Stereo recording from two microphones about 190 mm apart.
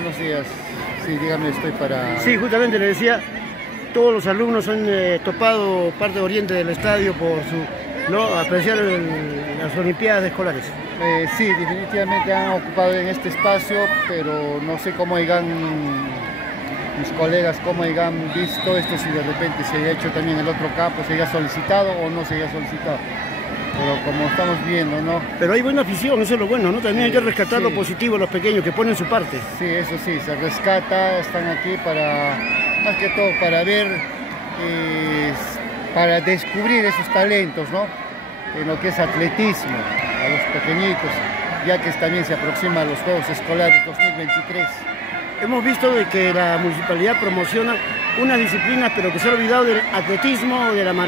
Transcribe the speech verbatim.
Buenos días. Sí, dígame, estoy para... Sí, justamente le decía, todos los alumnos han eh, topado parte oriente del estadio por su, ¿no?, apreciar el, las Olimpiadas Escolares. Eh, sí, definitivamente han ocupado en este espacio, pero no sé cómo hayan mis colegas, cómo hayan visto esto, si de repente se haya hecho también el otro campo, se haya solicitado o no se haya solicitado. Pero como estamos viendo, ¿no? Pero hay buena afición, eso es lo bueno, ¿no? También sí, hay que rescatar sí. lo positivo, los pequeños que ponen su parte. Sí, eso sí, se rescata, están aquí para, más que todo, para ver, eh, para descubrir esos talentos, ¿no? En lo que es atletismo, a los pequeñitos, ya que también se aproximan los Juegos Escolares dos mil veintitrés. Hemos visto de que la municipalidad promociona unas disciplinas, pero que se ha olvidado del atletismo, de la maratón.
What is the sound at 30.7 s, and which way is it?
Speech, 40° left (ahead or behind).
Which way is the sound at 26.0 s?
35° left (ahead or behind).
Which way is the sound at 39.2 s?
40° left (ahead or behind).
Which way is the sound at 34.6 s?
90° left.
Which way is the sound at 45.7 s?
25° left (ahead or behind).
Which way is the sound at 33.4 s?
85° left.